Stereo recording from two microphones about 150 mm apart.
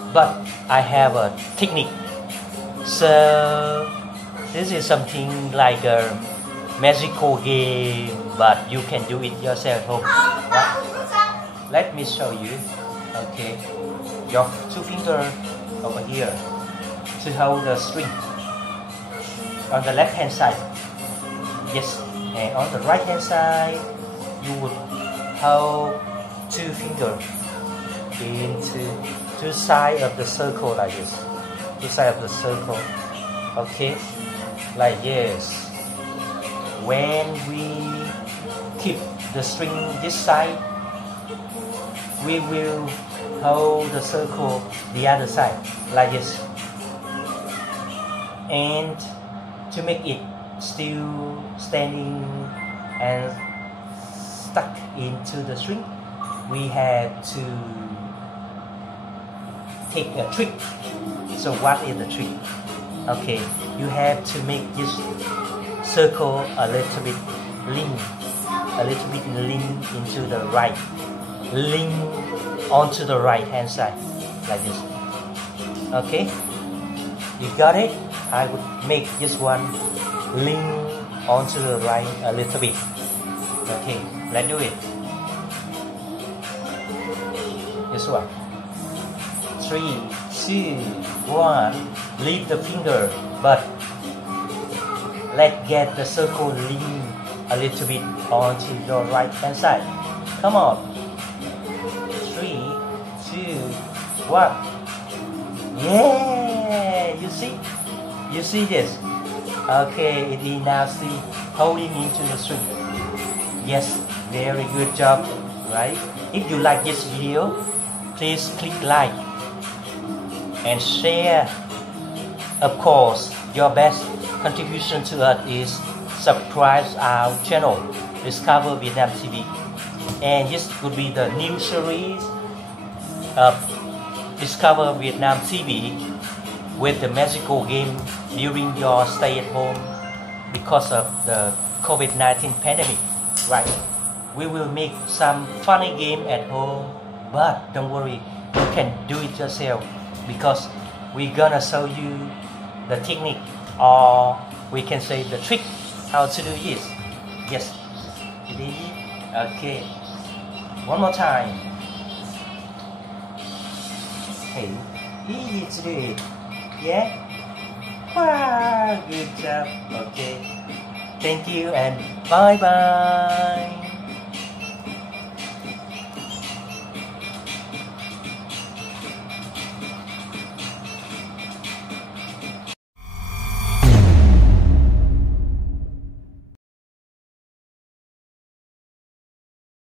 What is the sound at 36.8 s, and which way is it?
Speech, 10° left (ahead or behind).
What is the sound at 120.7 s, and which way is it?
Speech, centre (ahead or behind).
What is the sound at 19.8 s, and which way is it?
Speech, 10° left (ahead or behind).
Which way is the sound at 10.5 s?
15° left (ahead or behind).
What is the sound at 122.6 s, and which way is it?
Speech, 10° left (ahead or behind).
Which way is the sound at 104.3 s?
10° left (ahead or behind).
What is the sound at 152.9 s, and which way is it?
Speech, 5° left (ahead or behind).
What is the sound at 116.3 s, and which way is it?
Speech, 10° left (ahead or behind).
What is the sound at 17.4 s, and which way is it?
Speech, 10° left (ahead or behind).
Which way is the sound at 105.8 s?
15° left (ahead or behind).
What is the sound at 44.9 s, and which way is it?
Speech, 15° left (ahead or behind).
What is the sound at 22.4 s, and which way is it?
Speech, 15° left (ahead or behind).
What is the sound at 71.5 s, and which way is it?
Speech, 10° left (ahead or behind).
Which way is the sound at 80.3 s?
20° left (ahead or behind).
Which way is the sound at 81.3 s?
15° left (ahead or behind).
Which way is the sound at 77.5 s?
15° left (ahead or behind).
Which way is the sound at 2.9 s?
Centre (ahead or behind).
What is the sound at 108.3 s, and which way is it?
A man's voice, 10° left (ahead or behind).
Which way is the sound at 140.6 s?
5° left (ahead or behind).